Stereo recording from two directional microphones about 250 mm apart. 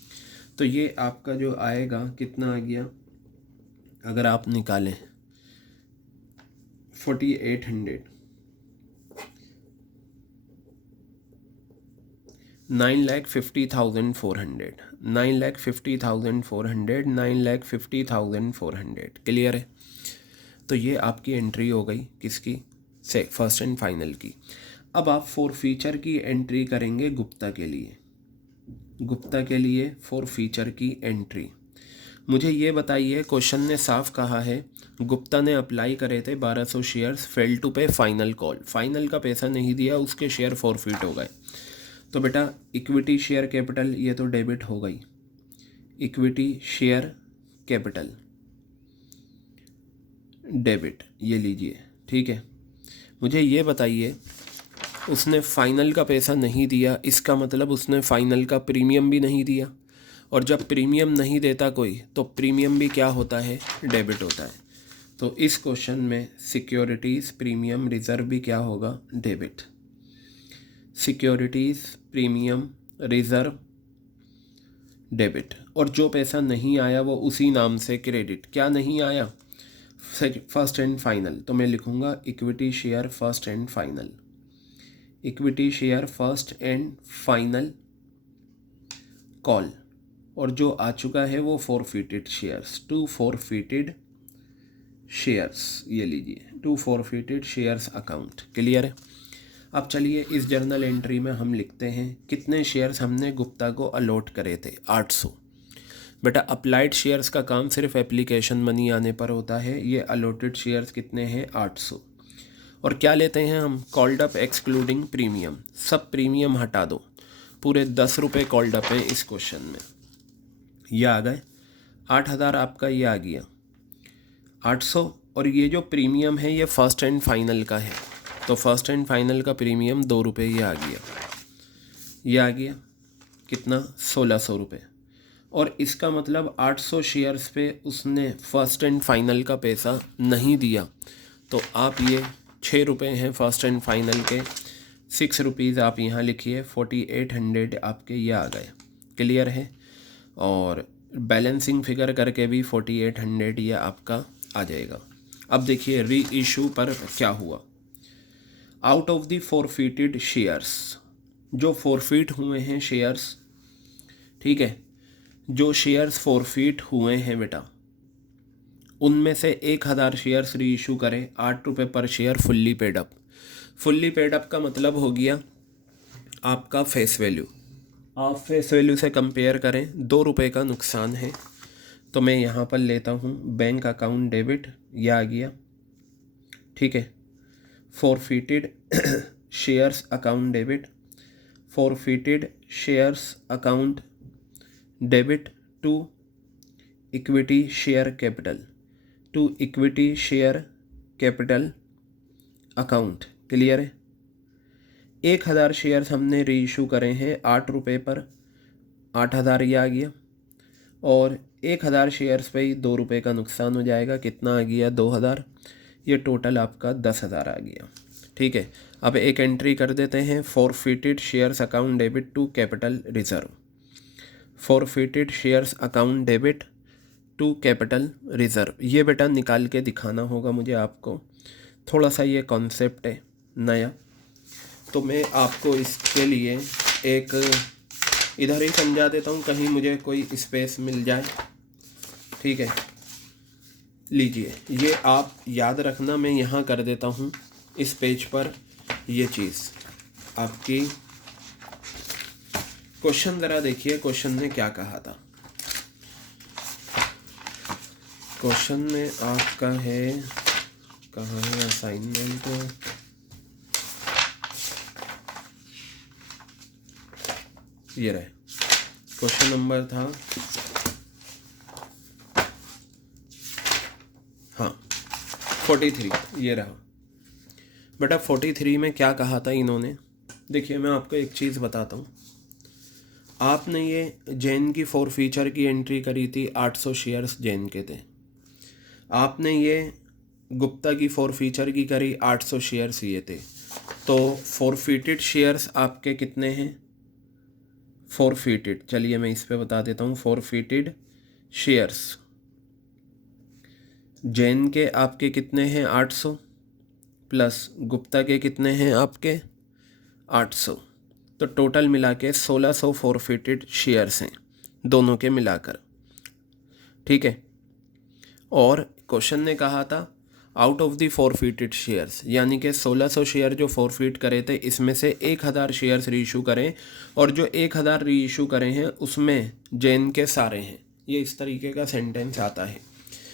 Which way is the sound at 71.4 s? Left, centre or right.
Left.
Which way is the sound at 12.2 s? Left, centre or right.
Left.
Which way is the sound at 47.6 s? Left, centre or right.
Left.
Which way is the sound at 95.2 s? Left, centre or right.
Left.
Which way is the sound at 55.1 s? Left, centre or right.
Left.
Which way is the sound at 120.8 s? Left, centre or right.
Left.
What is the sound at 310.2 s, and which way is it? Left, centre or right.
Speech, left.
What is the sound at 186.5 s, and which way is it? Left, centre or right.
Tick-tock, left.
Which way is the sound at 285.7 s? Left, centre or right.
Left.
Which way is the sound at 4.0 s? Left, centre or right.
Left.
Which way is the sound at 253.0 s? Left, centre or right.
Left.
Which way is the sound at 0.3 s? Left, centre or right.
Left.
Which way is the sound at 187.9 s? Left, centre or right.
Left.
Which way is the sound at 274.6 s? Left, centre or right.
Left.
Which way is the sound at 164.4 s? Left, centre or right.
Left.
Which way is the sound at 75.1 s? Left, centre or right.
Left.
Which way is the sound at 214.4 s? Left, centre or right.
Left.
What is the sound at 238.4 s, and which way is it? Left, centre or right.
Speech, left.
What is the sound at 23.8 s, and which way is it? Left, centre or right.
Speech, left.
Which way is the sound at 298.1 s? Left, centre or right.
Left.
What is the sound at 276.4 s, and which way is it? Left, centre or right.
Speech, left.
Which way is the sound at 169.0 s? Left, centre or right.
Left.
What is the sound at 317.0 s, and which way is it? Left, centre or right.
Speech, left.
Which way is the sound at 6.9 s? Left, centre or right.
Left.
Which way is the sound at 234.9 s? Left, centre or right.
Left.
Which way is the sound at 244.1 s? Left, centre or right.
Left.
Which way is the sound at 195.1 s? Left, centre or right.
Left.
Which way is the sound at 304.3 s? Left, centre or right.
Left.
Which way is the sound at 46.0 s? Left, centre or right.
Left.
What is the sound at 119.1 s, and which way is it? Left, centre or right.
Speech, left.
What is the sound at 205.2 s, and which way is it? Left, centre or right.
Speech, left.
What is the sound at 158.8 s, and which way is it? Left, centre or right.
Speech, left.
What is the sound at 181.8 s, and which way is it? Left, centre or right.
Speech, left.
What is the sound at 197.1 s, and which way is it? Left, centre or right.
Speech, left.